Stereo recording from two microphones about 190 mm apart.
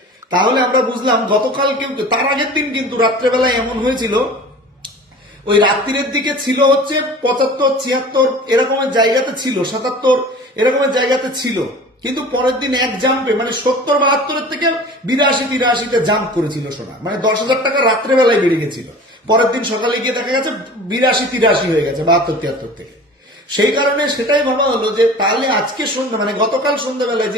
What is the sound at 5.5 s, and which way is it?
A man's voice, 25° right (ahead or behind).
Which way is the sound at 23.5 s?
25° right (ahead or behind).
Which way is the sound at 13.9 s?
25° right (ahead or behind).